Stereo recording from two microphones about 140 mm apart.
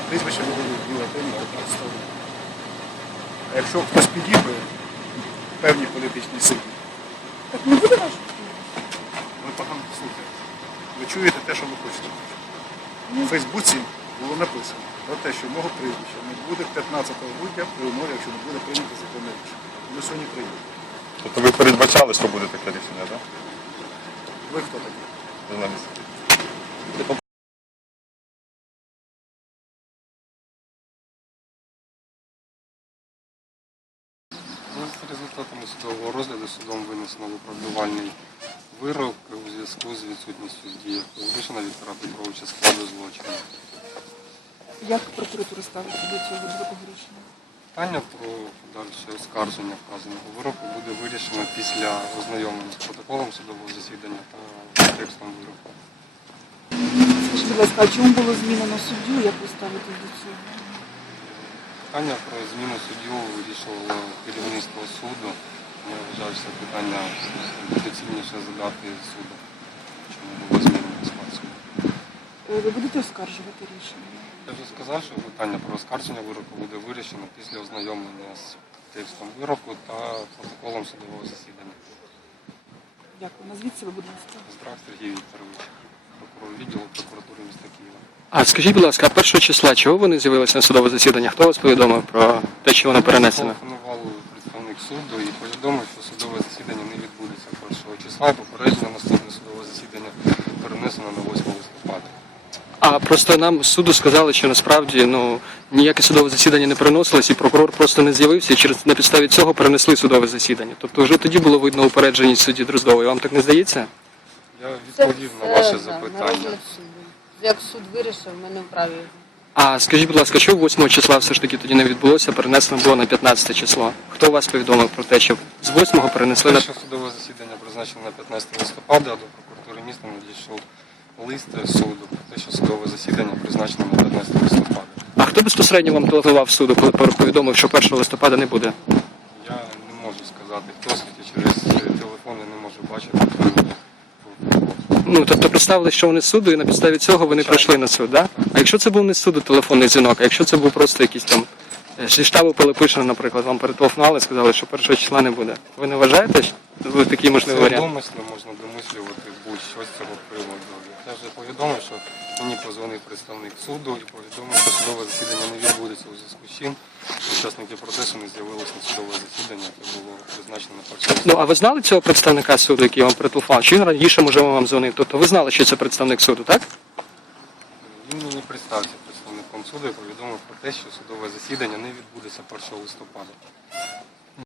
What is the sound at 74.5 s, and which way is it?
Speech, centre (ahead or behind).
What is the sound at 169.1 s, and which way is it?
Speech, 45° left (ahead or behind).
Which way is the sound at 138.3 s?
Centre (ahead or behind).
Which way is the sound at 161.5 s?
Centre (ahead or behind).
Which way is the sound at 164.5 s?
10° right (ahead or behind).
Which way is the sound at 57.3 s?
Centre (ahead or behind).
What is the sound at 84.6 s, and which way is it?
Speech, centre (ahead or behind).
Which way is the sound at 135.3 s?
10° left (ahead or behind).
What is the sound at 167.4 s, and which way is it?
Speech, centre (ahead or behind).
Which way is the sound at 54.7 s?
10° right (ahead or behind).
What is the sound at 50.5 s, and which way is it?
Speech, centre (ahead or behind).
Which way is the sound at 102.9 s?
10° left (ahead or behind).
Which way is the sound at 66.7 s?
Centre (ahead or behind).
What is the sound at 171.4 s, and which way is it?
Speech, 10° left (ahead or behind).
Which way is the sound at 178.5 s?
5° left (ahead or behind).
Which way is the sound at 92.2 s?
5° left (ahead or behind).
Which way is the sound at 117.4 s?
35° left (ahead or behind).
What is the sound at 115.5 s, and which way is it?
Speech, centre (ahead or behind).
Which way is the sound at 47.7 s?
5° left (ahead or behind).